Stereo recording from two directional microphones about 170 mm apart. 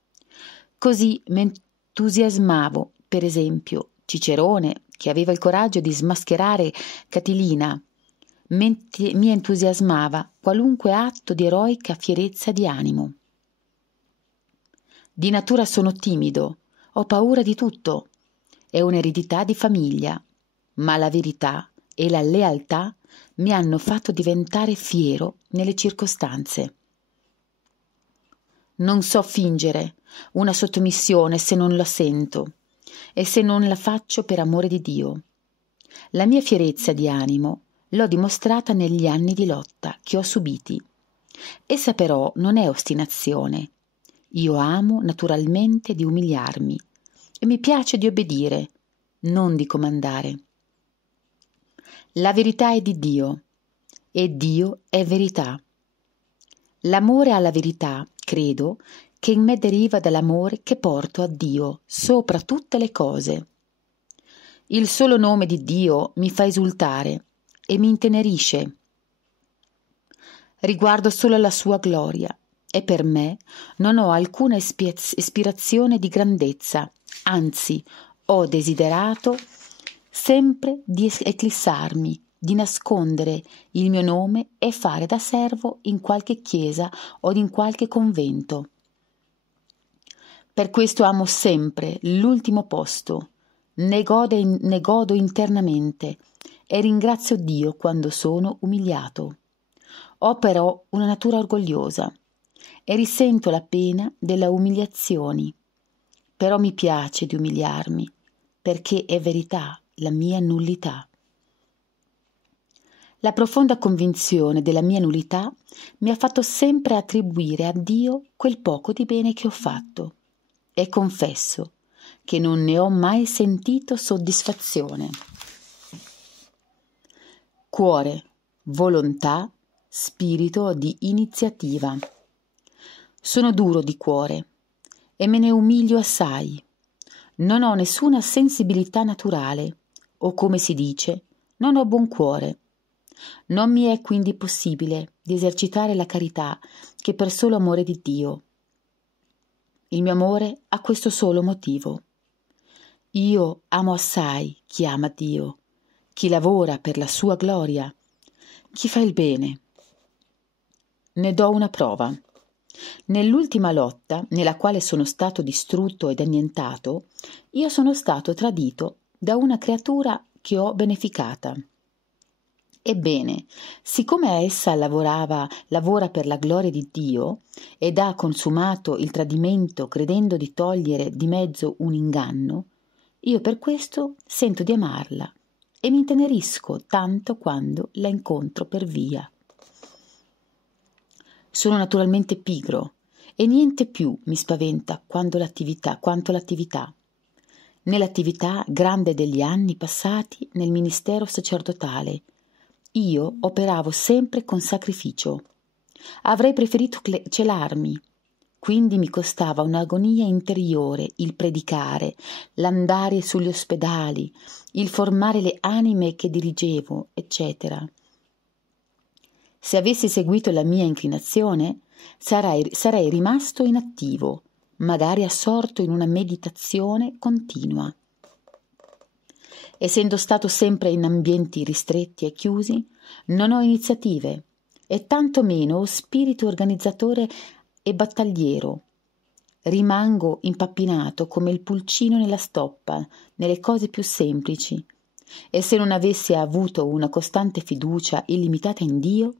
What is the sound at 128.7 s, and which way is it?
Speech, 25° left (ahead or behind).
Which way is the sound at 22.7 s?
50° left (ahead or behind).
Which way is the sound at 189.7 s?
20° left (ahead or behind).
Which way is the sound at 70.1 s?
45° left (ahead or behind).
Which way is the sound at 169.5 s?
30° left (ahead or behind).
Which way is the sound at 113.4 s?
35° left (ahead or behind).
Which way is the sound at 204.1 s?
30° left (ahead or behind).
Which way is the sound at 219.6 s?
30° left (ahead or behind).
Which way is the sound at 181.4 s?
30° left (ahead or behind).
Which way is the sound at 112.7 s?
40° left (ahead or behind).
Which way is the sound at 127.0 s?
25° left (ahead or behind).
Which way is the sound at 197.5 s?
35° left (ahead or behind).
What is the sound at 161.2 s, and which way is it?
A woman's voice, 35° left (ahead or behind).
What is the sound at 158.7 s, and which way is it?
A woman's voice, 35° left (ahead or behind).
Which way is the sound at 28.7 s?
45° left (ahead or behind).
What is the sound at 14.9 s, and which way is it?
Speech, 45° left (ahead or behind).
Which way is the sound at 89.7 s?
40° left (ahead or behind).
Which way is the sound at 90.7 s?
35° left (ahead or behind).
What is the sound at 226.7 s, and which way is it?
Speech, 30° left (ahead or behind).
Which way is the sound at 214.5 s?
15° left (ahead or behind).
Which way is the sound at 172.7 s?
35° left (ahead or behind).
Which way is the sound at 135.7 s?
30° left (ahead or behind).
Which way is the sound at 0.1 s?
50° left (ahead or behind).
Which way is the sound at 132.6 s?
30° left (ahead or behind).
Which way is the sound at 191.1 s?
30° left (ahead or behind).